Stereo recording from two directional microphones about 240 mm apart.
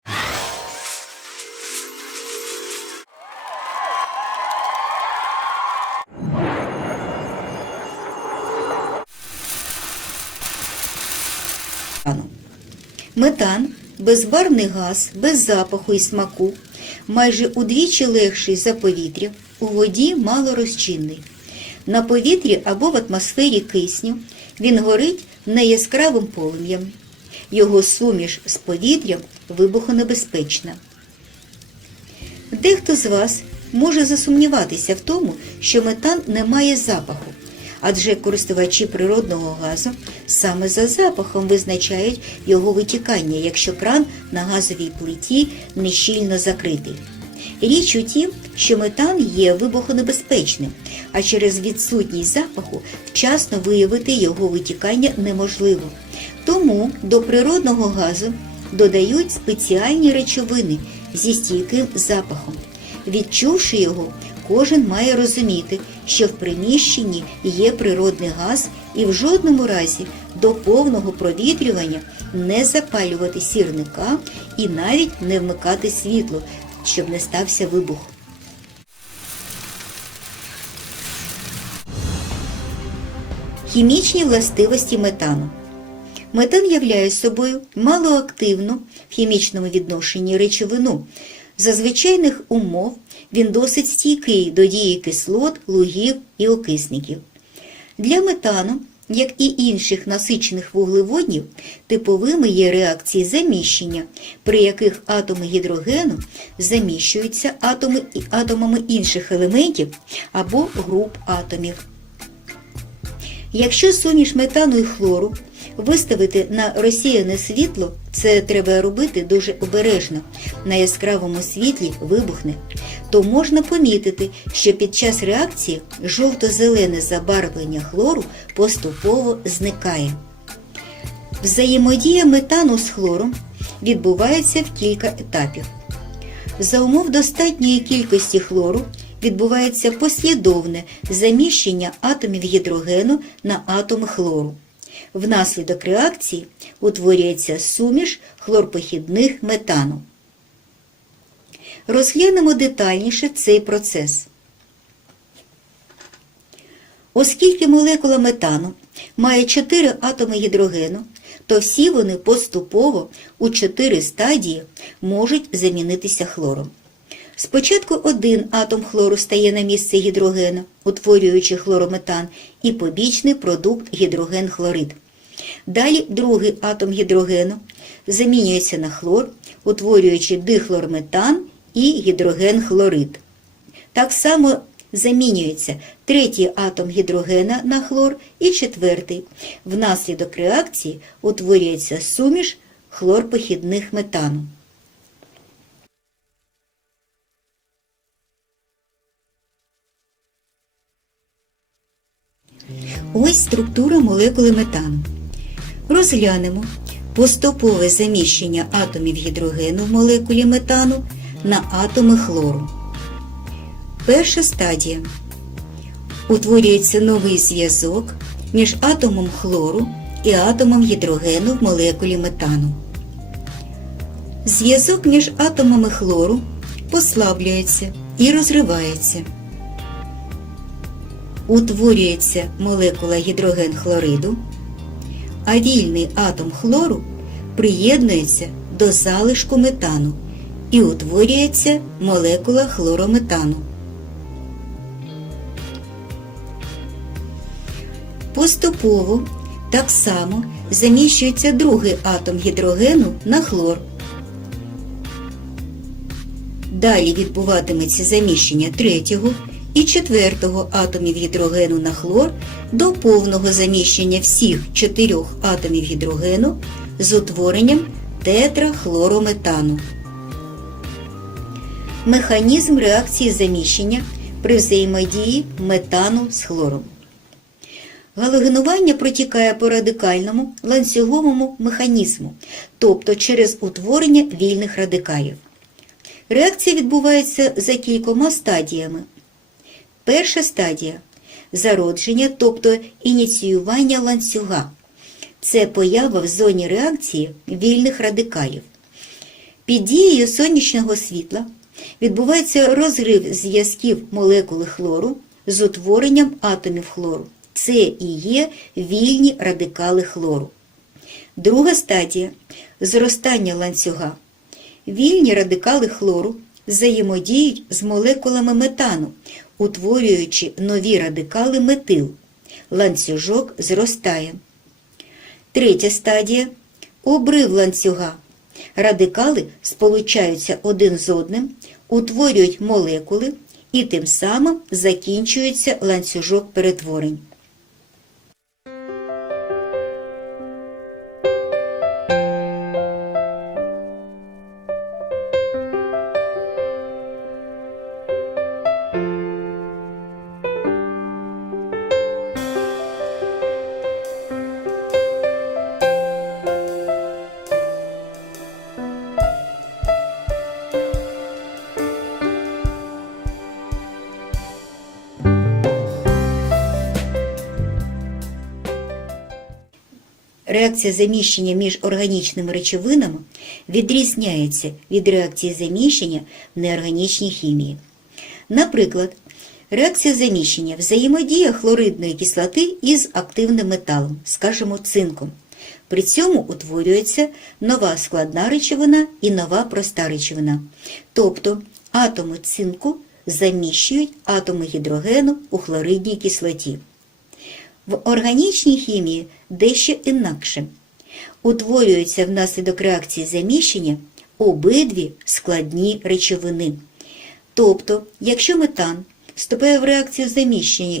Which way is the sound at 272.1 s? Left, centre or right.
Right.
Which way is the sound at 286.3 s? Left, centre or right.
Right.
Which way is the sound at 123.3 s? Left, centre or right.
Right.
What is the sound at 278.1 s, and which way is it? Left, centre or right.
Speech, right.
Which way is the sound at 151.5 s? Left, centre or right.
Right.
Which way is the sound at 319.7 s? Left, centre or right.
Right.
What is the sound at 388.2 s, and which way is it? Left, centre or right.
A woman's voice, right.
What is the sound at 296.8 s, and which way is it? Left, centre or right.
A woman's voice, right.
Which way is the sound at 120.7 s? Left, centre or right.
Right.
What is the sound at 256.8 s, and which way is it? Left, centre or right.
A woman's voice, right.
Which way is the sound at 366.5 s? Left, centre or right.
Centre.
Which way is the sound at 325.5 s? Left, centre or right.
Right.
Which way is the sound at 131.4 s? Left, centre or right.
Right.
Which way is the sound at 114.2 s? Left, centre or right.
Right.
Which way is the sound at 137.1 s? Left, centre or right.
Right.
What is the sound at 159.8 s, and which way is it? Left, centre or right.
Speech, right.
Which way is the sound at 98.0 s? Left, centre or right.
Right.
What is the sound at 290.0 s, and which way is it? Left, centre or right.
Speech, right.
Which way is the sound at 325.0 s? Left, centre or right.
Right.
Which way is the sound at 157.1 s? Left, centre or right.
Right.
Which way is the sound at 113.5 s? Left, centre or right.
Right.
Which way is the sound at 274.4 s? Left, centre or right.
Right.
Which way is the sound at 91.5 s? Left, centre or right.
Right.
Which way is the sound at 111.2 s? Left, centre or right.
Right.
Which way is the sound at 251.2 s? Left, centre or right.
Right.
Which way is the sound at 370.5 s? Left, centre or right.
Right.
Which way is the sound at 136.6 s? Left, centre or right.
Right.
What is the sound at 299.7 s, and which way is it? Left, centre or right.
A woman's voice, right.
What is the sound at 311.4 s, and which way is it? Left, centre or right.
A woman's voice, right.